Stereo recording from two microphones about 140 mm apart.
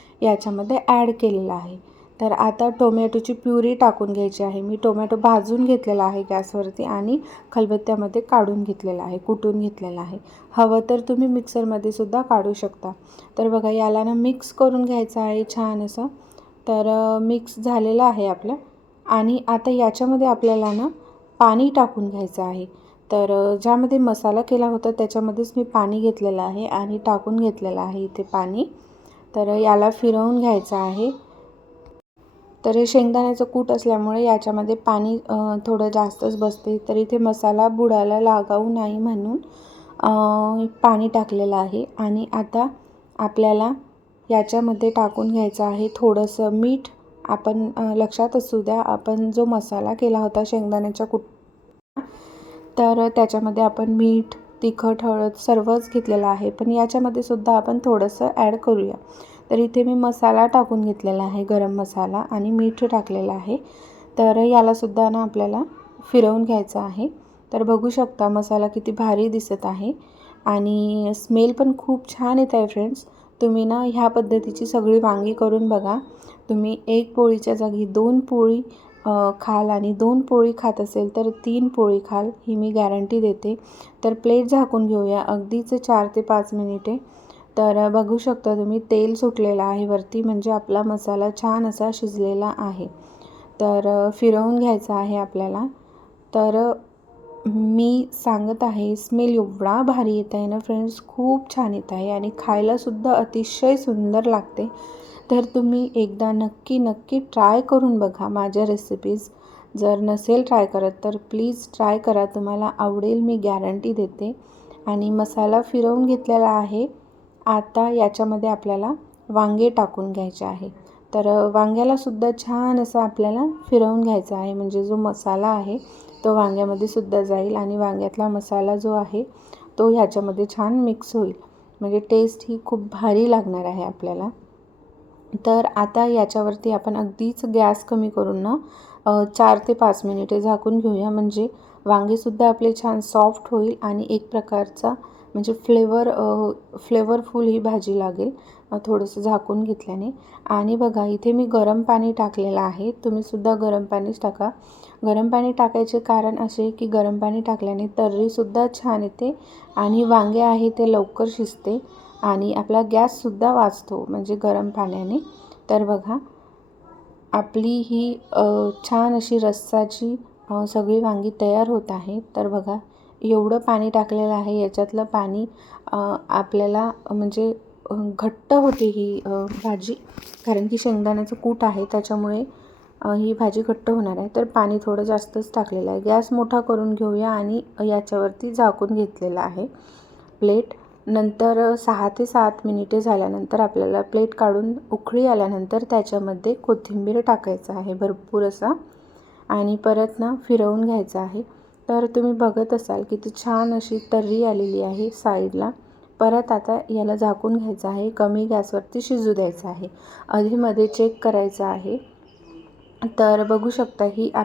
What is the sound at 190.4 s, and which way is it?
Speech, 30° right (ahead or behind).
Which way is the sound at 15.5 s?
5° right (ahead or behind).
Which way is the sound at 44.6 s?
10° right (ahead or behind).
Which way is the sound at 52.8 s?
5° right (ahead or behind).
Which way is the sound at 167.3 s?
5° right (ahead or behind).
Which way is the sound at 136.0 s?
5° right (ahead or behind).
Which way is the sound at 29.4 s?
5° right (ahead or behind).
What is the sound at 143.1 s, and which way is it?
A woman's voice, 10° right (ahead or behind).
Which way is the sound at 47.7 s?
5° right (ahead or behind).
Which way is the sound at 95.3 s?
5° right (ahead or behind).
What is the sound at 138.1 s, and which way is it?
Speech, 15° right (ahead or behind).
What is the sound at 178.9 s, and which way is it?
A woman's voice, 30° right (ahead or behind).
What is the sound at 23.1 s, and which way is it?
A woman's voice, 10° right (ahead or behind).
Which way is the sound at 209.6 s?
15° right (ahead or behind).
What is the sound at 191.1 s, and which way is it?
A woman's voice, 25° right (ahead or behind).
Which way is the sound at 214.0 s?
20° right (ahead or behind).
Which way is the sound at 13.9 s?
45° right (ahead or behind).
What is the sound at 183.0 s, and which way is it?
A woman's voice, 25° right (ahead or behind).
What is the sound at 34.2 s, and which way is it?
Speech, centre (ahead or behind).